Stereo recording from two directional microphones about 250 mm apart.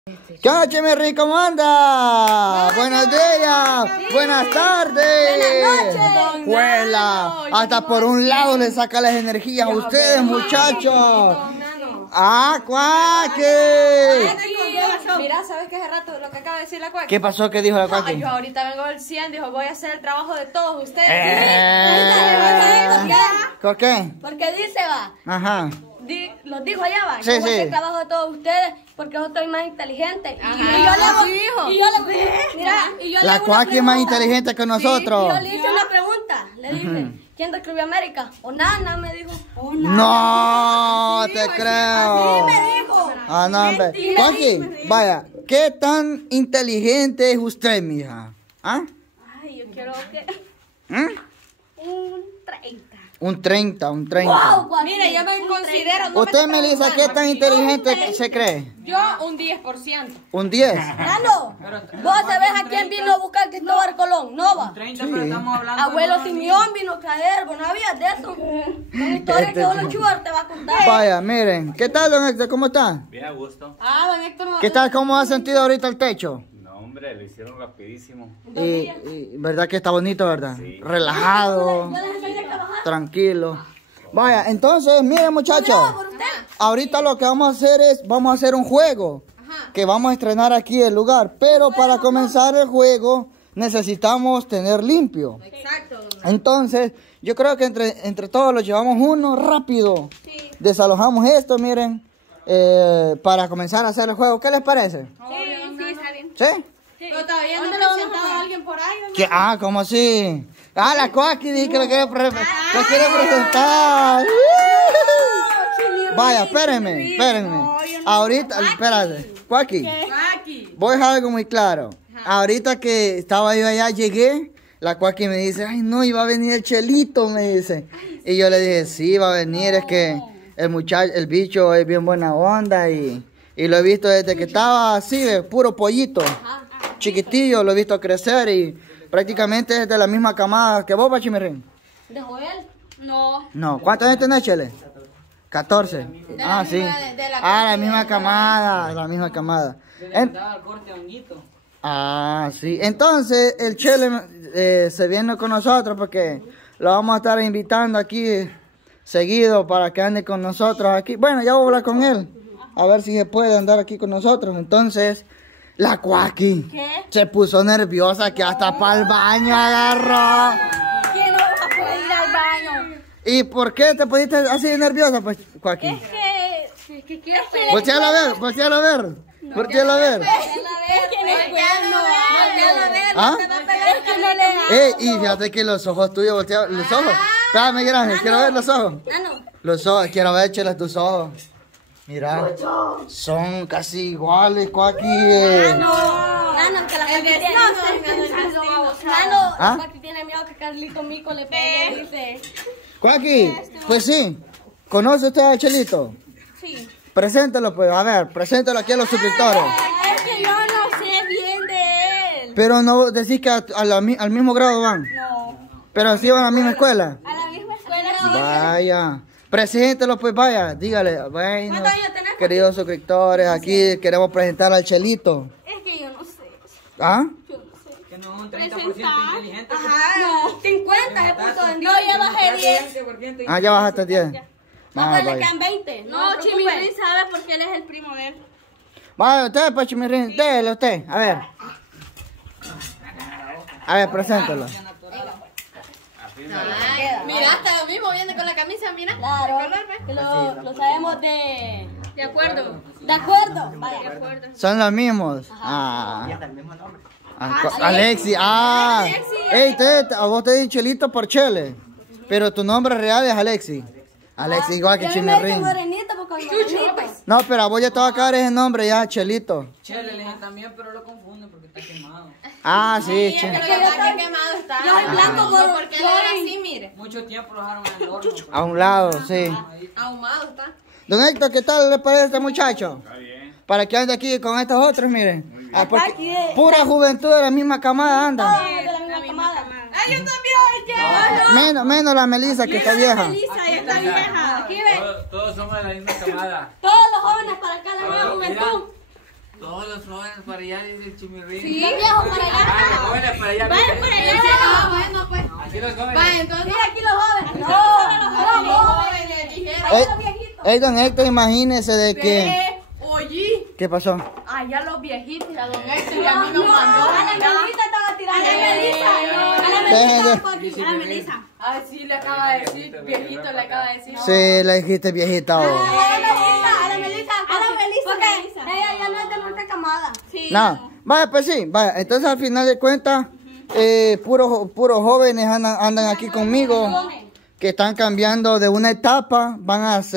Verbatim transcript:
¡Cache me recomanda! No, ¡buenos días! Sí. ¡Buenas tardes! ¡Buenas noches! ¡Huela! Hasta por un lado le saca las energías a ustedes, muchachos. ¡Ah, Cuaque! Mira, ¿sabes qué hace rato lo que acaba de decir la Cuaque? ¿Qué pasó? ¿Qué dijo la Cuaque? No, yo ahorita vengo del cien, dijo, voy a hacer el trabajo de todos ustedes. Eh... ¿Por qué? ¿Por qué? Porque dice, va. Ajá. Di, los dijo allá, va. Sí, yo voy sí. a hacer el trabajo de todos ustedes porque yo estoy más inteligente. Ajá. Y yo le dijo. Y yo le mira, y yo la Cuaque es más inteligente que nosotros. Sí, y yo le hice una pregunta. Le dije, uh-huh. ¿quién describió América? O Nana me dijo. Oh, no, sí, te sí, creo. Así me dijo. Ah, no, hombre. Cuaque, vaya, ¿qué tan inteligente es usted, mija? ¿Ah? Ay, yo quiero que... ¿Mm? Un treinta. Un treinta, un treinta. Wow, mire, yo me considero... No ¿Usted, me Melissa, qué tan inteligente se cree? Yo, un diez por ciento. ¿Un diez? Claro. Vos sabés a quién vino a buscar Cristóbal Colón, ¿no va? treinta, sí. Pero estamos hablando... Abuelo Simeón vino a caer, vos no habías de eso. Una historia que solo Chuar te va a contar. Vaya, miren. ¿Qué tal, don Héctor? ¿Cómo está? Bien, a gusto. Ah, don Héctor... No... ¿Qué tal? ¿Cómo ha sentido ahorita el techo? Hombre, lo hicieron rapidísimo. Y, y, ¿verdad que está bonito, verdad? Sí. Relajado, tranquilo. Vaya, entonces, miren, muchachos. Ahorita lo que vamos a hacer es, vamos a hacer un juego. Ajá. Que vamos a estrenar aquí el lugar. Pero bueno, para comenzar el juego, necesitamos tener limpio. Exacto. Entonces, yo creo que entre, entre todos los llevamos uno rápido. Sí. Desalojamos esto, miren. Eh, para comenzar a hacer el juego. ¿Qué les parece? Sí, sí, está bien. ¿Sí? Sí. Pero todavía no he presentado a alguien por ahí. ¿Qué? Ah, ¿cómo así? Ah, la Cuaque dice que lo quiere, pre ah, lo quiere presentar. No, vaya, espérenme, espérenme. No, no Ahorita, no, espérate. Cuaque, voy a dejar algo muy claro. Ajá. Ahorita que estaba yo allá, llegué, la Cuaque me dice, ay, no, iba a venir el Chelito, me dice. Ay, y yo le dije, sí, va a venir, no. Es que el muchacho, el bicho es bien buena onda y, y lo he visto desde que estaba así, de puro pollito. Ajá. Chiquitillo, lo he visto crecer y prácticamente es de la misma camada que vos, Bachimirrín. ¿De Joel? No. No. ¿Cuántos años tenés, Chele? catorce. Ah, sí. De, de la ah, la misma camada, la misma camada. En... Ah, sí. Entonces, el Chele eh, se viene con nosotros porque lo vamos a estar invitando aquí seguido para que ande con nosotros aquí. Bueno, ya voy a hablar con él. A ver si se puede andar aquí con nosotros. Entonces... La Cuaque se puso nerviosa que hasta para el baño agarró. ¿Quién no va a poder ir al baño? ¿Y por qué te pusiste así nerviosa, pues, Cuaque? Es que ¿Qué, qué, qué hace? Voltealo a ver, voltealo a ver. No, voltealo a ver. Voltealo a ver. Voltealo a ver. ¿Ah? Te va a pegar que no le... Eh, y fíjate que los ojos tuyos volteados. Los ojos. Espérame, mira, ah, quiero no. ver los ojos. Ah, no. Los ojos, quiero ver, Chela, tus ojos. Mira, son casi iguales, Cuaqui. Nano, Nano, que la Cuaqui tiene... Nano, la Cuaqui tiene miedo que Carlito Mico le pegue, dice. Cuaqui, pues sí. ¿Conoce usted a Chelito? Sí. Preséntalo, pues, a ver, preséntalo aquí a los suscriptores. Es que yo no sé bien de él. Pero no decís que a, a la, al mismo grado van. No. Pero sí van a la misma escuela. A la misma escuela. Vaya. Preséntelo, pues, vaya, dígale, bueno, queridos suscriptores, aquí queremos presentar al Chelito. Es que yo no sé. ¿Ah? Yo no sé. Que no es un treinta por ciento inteligente. Ajá, no. cincuenta se puso en diez. No, ya bajé diez. Ah, ya bajaste diez. No, ah, pues le quedan veinte. No, no Chimirín sabe porque él es el primo de él. Vaya, usted, pues, Chimirín, déle usted, a ver. A ver, preséntelo. Mira, hasta lo mismo viene con la camisa, mira. Claro, lo, lo sabemos de... De acuerdo. De acuerdo. Vaya. De acuerdo. Son los mismos. Ajá. Ah. Y hasta el mismo nombre. Ah, Alexi. Ah. Alexi. Ey, te, a vos te di Chelito por Chele. Pero tu nombre real es Alexi. Alexi, ah, igual que Chimirín. No, pero a vos ya te va a caer ese nombre ya, Chelito. Chele le dije también, pero lo confunden porque está quemado. Ah, sí, sí, Chele. Pero está quemado está. Yo el blanco por porque él era así, mire. Mucho tiempo lo dejaron en el horno. A un lado, sí. Ahumado está. Don Héctor, ¿qué tal le parece a este muchacho? Está bien. Para que ande aquí con estos otros, miren. Ah, porque pura juventud de la misma camada anda. Sí, de la misma camada. Ay, yo también, ya. Menos, menos la Melissa que está vieja. Melissa, ya está vieja. Aquí ven. Todos, todos somos de la misma camada. Todos los jóvenes para acá, la misma juventud. Todos los jóvenes para allá, dice el Chimirín. Sí, los viejos para allá. Ah, los jóvenes para allá. Vayan para allá. Ah, bueno, pues. Aquí los jóvenes. Vayan, entonces. Mira, aquí los jóvenes. No, los jóvenes, dijeron. Ey, don Héctor, imagínese de que... Oye. ¿Qué pasó? Allá los viejitos, a don Héctor y a mí nos mandó. A la Melissa estaba tirando. A la Melissa. A la Melissa. A la Melissa. Ah, sí, le acaba de decir. Viejito le acaba de decir. Sí, le dijiste viejita. A la Melissa. A la Melissa. A la Melissa. Porque ella ya no es de nuestra camada. Sí. No. Vaya, pues sí. Vaya. Entonces, al final de cuentas, eh, puros puro jóvenes andan, andan aquí conmigo. Que están cambiando de una etapa. Van a hacer.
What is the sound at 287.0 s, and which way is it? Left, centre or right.
Speech, centre.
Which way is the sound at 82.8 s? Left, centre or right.
Centre.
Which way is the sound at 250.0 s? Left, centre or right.
Centre.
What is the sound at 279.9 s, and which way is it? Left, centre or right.
A woman's voice, centre.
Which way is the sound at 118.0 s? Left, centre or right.
Centre.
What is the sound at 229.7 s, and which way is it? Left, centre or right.
A woman's voice, right.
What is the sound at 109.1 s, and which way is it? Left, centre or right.
A man's voice, centre.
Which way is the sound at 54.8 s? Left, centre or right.
Right.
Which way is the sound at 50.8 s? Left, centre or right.
Centre.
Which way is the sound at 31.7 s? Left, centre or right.
Left.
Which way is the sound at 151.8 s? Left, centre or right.
Centre.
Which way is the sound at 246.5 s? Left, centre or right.
Right.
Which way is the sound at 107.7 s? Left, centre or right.
Centre.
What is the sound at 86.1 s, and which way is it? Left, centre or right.
A man's voice, centre.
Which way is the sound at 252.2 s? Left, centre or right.
Left.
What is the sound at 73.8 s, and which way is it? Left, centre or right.
A woman's voice, right.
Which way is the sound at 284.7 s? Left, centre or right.
Left.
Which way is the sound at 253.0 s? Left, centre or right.
Centre.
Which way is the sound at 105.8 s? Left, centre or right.
Left.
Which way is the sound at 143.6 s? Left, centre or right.
Centre.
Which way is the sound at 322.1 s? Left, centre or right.
Centre.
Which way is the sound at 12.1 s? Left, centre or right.
Centre.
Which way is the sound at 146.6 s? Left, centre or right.
Centre.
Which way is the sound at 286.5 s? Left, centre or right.
Left.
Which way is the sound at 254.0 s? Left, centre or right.
Left.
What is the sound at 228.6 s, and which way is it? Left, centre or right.
A woman's voice, centre.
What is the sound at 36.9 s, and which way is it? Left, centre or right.
A woman's voice, centre.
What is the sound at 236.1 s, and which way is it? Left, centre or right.
A woman's voice, left.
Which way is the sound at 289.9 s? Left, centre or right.
Right.